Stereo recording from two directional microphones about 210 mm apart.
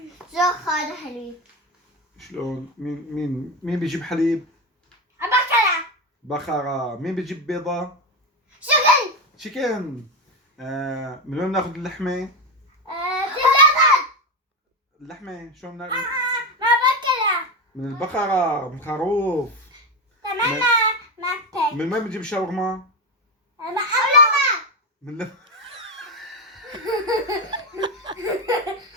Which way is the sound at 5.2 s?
10° right (ahead or behind).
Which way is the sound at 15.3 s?
Centre (ahead or behind).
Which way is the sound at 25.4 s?
25° right (ahead or behind).